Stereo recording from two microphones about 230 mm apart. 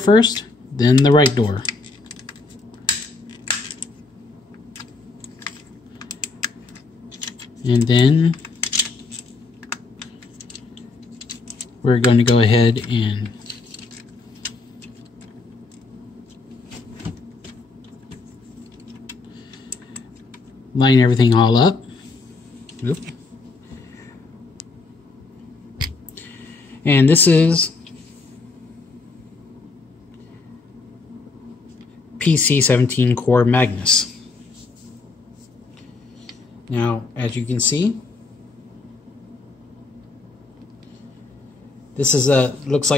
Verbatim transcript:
first, then the right door. And then we're going to go ahead and line everything all up. Oop. And this is P C seventeen core Magnus. Now, as you can see, this is a looks like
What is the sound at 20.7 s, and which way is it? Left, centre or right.
Speech, centre.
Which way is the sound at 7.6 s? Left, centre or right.
Centre.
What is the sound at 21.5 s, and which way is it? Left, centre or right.
Speech, centre.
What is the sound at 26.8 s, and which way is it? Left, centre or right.
Speech, centre.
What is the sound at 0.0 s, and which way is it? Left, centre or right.
Speech, centre.